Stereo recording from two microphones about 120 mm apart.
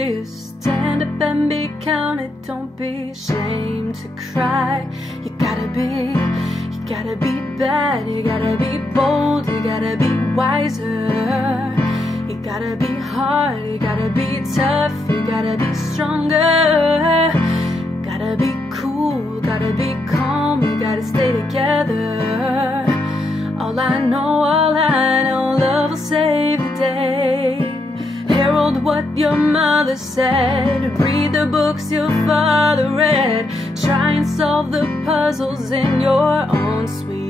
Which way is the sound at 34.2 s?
Centre (ahead or behind).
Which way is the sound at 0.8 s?
Centre (ahead or behind).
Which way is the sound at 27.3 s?
55° right (ahead or behind).